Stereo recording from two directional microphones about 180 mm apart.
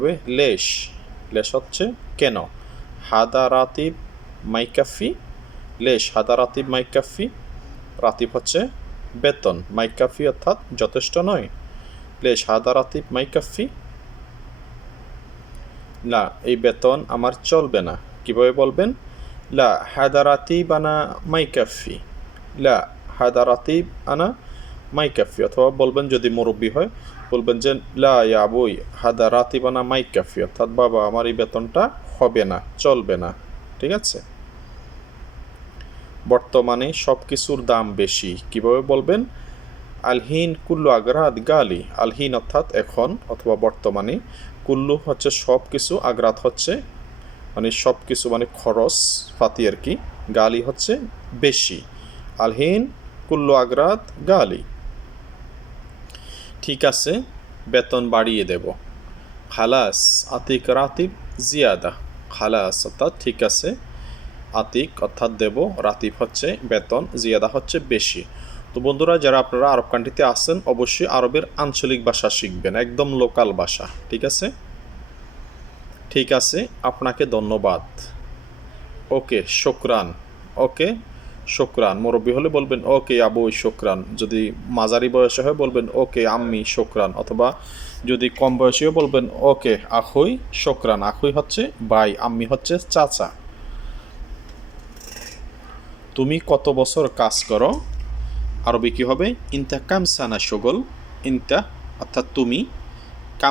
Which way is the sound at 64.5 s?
5° left (ahead or behind).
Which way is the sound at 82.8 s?
5° left (ahead or behind).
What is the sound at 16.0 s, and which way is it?
A man's voice, 5° left (ahead or behind).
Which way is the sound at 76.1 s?
5° left (ahead or behind).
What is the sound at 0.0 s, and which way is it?
A man's voice, 5° left (ahead or behind).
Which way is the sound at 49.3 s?
5° left (ahead or behind).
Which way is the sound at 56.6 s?
5° left (ahead or behind).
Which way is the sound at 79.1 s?
5° left (ahead or behind).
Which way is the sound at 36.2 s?
10° left (ahead or behind).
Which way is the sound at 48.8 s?
30° left (ahead or behind).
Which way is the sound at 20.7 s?
10° left (ahead or behind).